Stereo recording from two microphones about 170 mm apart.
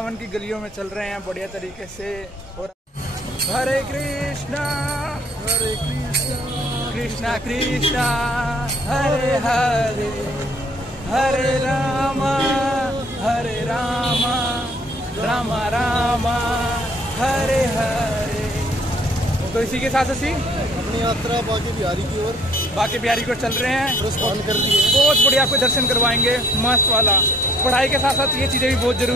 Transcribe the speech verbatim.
वृंदावन की गलियों में चल रहे हैं बढ़िया तरीके से। और हरे कृष्णा हरे कृष्णा कृष्णा कृष्णा हरे हरे हरे रामा हरे रामा रामा रामा हरे हरे। तो इसी के साथ ਅਸੀਂ अपनी यात्रा बाकी बिहारी की ओर बाकी बिहारी को चल रहे हैं। कर दिए बहुत बढ़िया आपको दर्शन करवाएंगे मस्त वाला। पढ़ाई के साथ साथ ये चीजें भी बहुत जरूरी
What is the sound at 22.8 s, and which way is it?
Speech, centre (ahead or behind).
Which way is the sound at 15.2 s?
Centre (ahead or behind).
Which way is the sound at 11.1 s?
Centre (ahead or behind).